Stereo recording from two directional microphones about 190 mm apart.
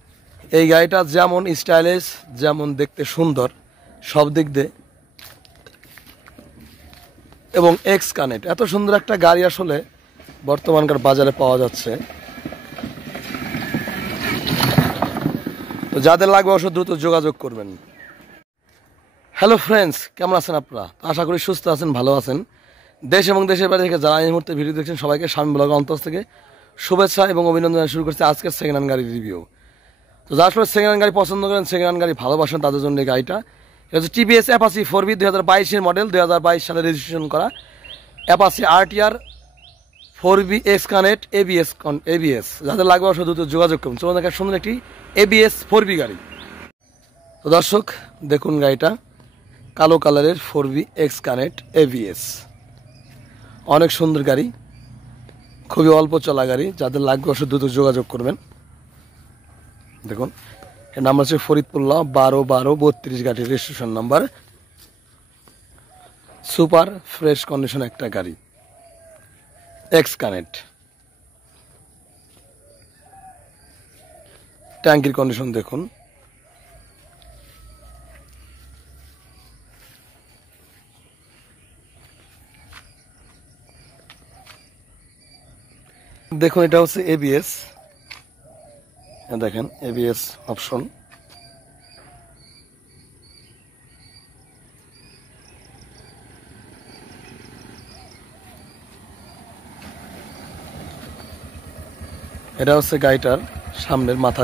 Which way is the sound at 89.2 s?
Centre (ahead or behind).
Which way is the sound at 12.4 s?
65° left (ahead or behind).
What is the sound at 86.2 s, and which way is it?
Speech, centre (ahead or behind).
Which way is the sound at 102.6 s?
Centre (ahead or behind).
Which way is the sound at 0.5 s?
5° right (ahead or behind).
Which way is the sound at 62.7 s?
5° left (ahead or behind).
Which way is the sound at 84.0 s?
10° left (ahead or behind).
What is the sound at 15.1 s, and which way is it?
Vehicle, 25° right (ahead or behind).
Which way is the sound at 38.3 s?
5° right (ahead or behind).